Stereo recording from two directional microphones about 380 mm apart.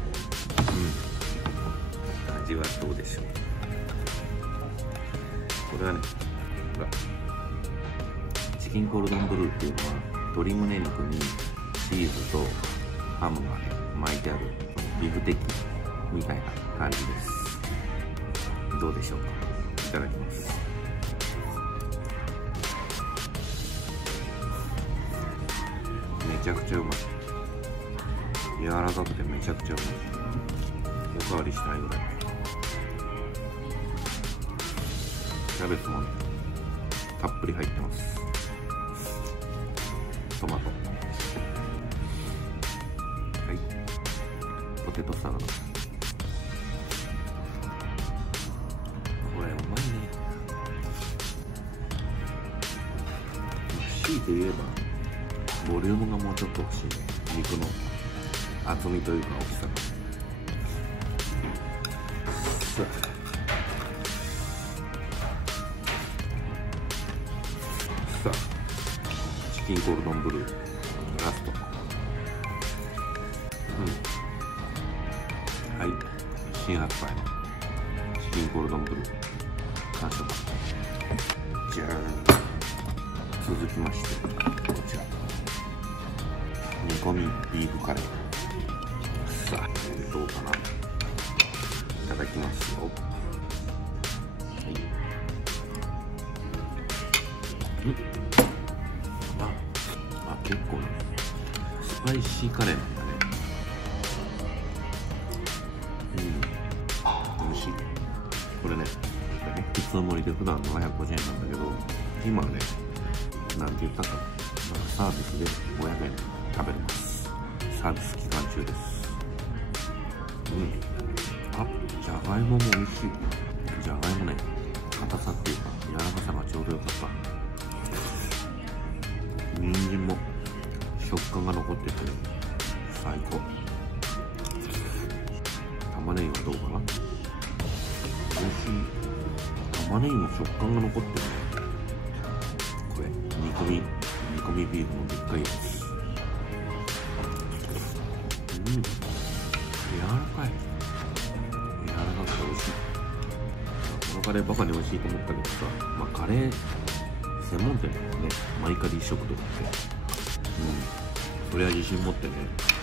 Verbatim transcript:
うん、味はどうでしょう。これはね、ほらチキンコルドンブルーっていうのは鶏胸肉にチーズとハムがね巻いてあるビフテキみたいな感じです。どうでしょうか。いただきます。めちゃくちゃうまい。柔らかくてめちゃくちゃうまい。おかわりしたいぐらい。キャベツもねたっぷり入ってます。トマト、はい、ポテトサラダ。これうまいね。強いて言えばボリュームがもうちょっと欲しいね。肉の厚みというか大きさが。さあチキンコルドンブルーラスト。うん、はい、新発売のチキンコルドンブルー完食。じゃーん。続きましてこちら煮込みビーフカレー。さあどうかな。いただきますよ。はい、うん、ああ結構ねスパイシーカレーなんだね。うん、美味しい。これね普通盛りで普段ななひゃくごじゅうえんなんだけど、今はねなんて言ったかな、サービスでごひゃくえんで食べれます。サービス期間中です。うん、あ、じゃがいもも美味しい。じゃがいもね硬さっていうか柔らかさがちょうどよかった。人参も食感が残ってて最高。玉ねぎはどうかな。美味しい。玉ねぎも食感が残ってる。これ煮込み煮込みビーフのでっかいやつ。うん、柔らかい。柔らかくて美味しい。このカレーバカに美味しいと思ったけどさ、まあ、カレー専門店だからね、毎回一食とかって、うん、それは自信持ってね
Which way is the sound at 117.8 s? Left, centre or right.
Centre.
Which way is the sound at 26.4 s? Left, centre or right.
Centre.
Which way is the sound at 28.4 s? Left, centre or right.
Centre.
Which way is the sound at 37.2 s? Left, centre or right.
Centre.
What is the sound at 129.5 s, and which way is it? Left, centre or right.
Speech, centre.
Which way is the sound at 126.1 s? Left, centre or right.
Centre.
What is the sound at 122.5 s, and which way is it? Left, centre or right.
Speech, centre.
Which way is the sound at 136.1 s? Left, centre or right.
Centre.